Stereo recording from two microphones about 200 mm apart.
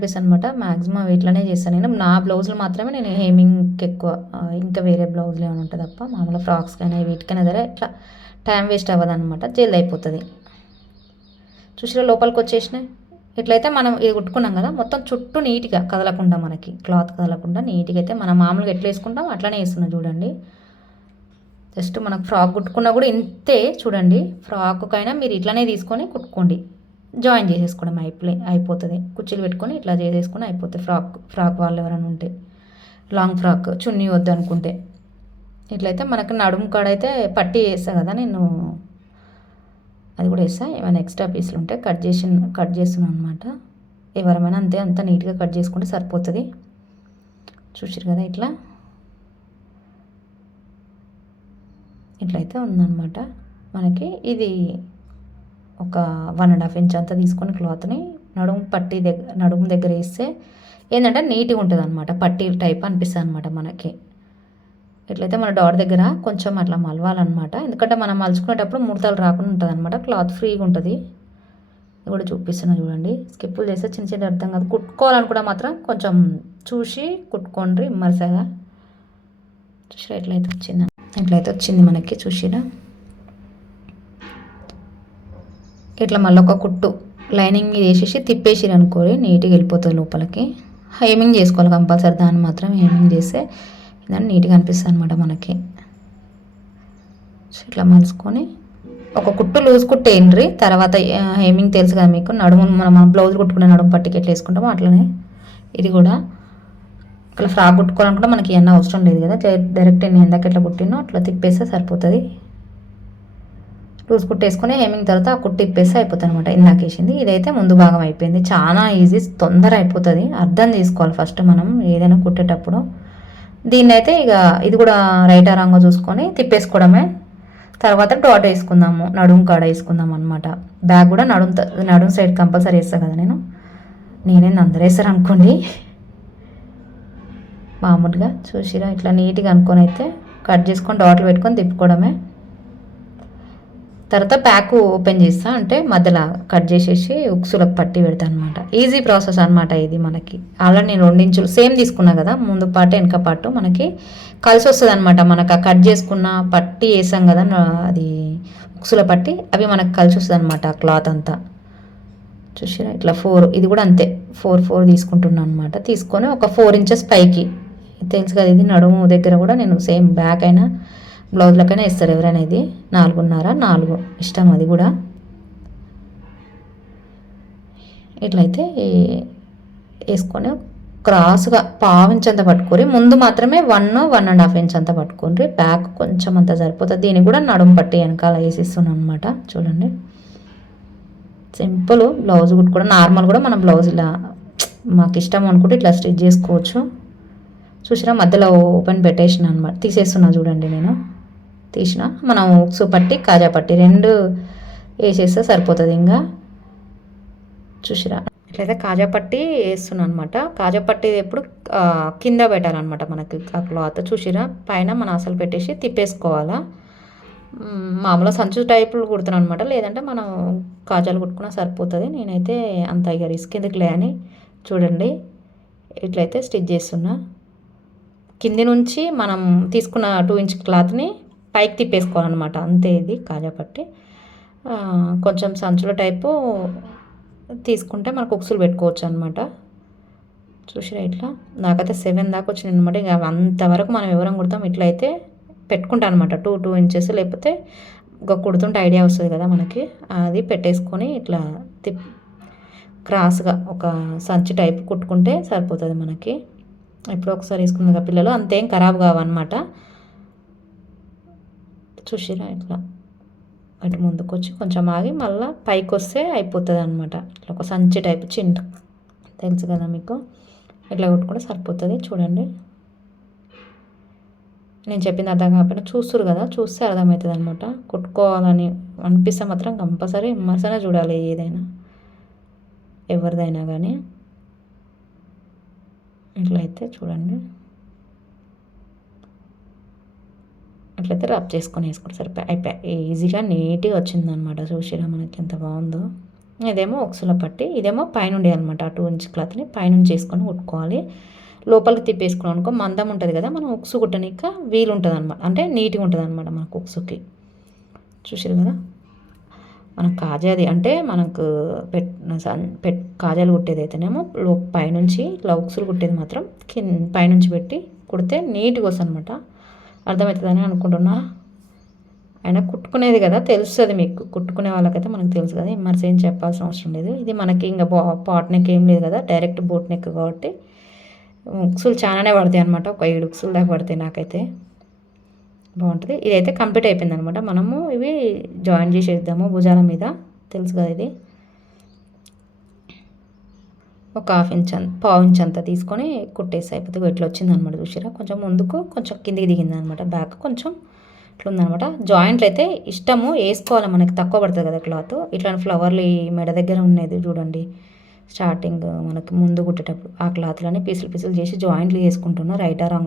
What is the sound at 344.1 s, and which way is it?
A woman's voice, 35° right (ahead or behind).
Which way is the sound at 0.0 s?
20° right (ahead or behind).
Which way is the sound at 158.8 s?
20° right (ahead or behind).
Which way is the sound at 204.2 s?
20° right (ahead or behind).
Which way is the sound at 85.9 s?
20° right (ahead or behind).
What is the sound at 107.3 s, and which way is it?
A woman's voice, 15° right (ahead or behind).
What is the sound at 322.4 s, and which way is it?
Speech, 30° right (ahead or behind).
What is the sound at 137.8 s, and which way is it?
Speech, 20° right (ahead or behind).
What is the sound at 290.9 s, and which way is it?
Speech, 30° right (ahead or behind).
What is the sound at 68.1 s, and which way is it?
A woman's voice, 20° right (ahead or behind).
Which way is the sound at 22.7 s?
20° right (ahead or behind).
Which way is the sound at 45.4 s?
20° right (ahead or behind).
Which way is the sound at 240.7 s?
25° right (ahead or behind).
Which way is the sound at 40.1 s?
20° right (ahead or behind).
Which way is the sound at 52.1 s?
20° right (ahead or behind).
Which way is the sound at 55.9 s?
20° right (ahead or behind).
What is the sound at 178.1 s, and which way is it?
Speech, 20° right (ahead or behind).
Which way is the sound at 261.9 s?
30° right (ahead or behind).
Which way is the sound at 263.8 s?
30° right (ahead or behind).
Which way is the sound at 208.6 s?
35° right (ahead or behind).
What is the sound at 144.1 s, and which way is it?
A woman's voice, 20° right (ahead or behind).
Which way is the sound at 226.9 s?
30° right (ahead or behind).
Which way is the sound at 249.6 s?
30° right (ahead or behind).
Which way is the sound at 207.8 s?
20° right (ahead or behind).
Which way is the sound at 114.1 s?
15° right (ahead or behind).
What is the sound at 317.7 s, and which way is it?
A woman's voice, 30° right (ahead or behind).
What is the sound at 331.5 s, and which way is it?
Speech, 30° right (ahead or behind).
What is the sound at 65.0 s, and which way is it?
Speech, 20° right (ahead or behind).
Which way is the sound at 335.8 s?
30° right (ahead or behind).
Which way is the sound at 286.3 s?
30° right (ahead or behind).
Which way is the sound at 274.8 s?
30° right (ahead or behind).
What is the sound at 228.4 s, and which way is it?
A woman's voice, 30° right (ahead or behind).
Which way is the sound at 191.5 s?
20° right (ahead or behind).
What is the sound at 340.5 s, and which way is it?
A woman's voice, 35° right (ahead or behind).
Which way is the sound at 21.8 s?
20° right (ahead or behind).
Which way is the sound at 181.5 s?
20° right (ahead or behind).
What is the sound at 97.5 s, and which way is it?
A woman's voice, 20° right (ahead or behind).